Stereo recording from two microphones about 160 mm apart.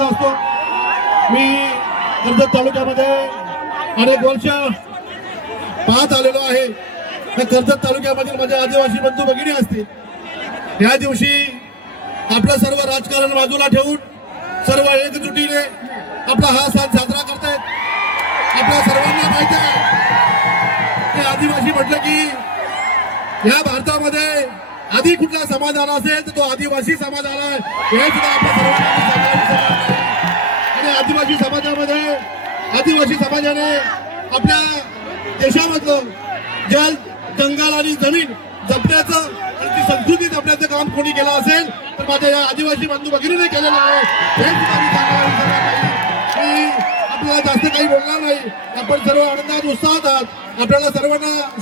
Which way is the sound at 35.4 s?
60° right (ahead or behind).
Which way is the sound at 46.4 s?
55° right (ahead or behind).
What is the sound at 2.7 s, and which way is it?
A man's voice, 40° right (ahead or behind).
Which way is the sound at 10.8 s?
90° right.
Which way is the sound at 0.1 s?
35° right (ahead or behind).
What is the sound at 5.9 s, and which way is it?
Speech, 90° right.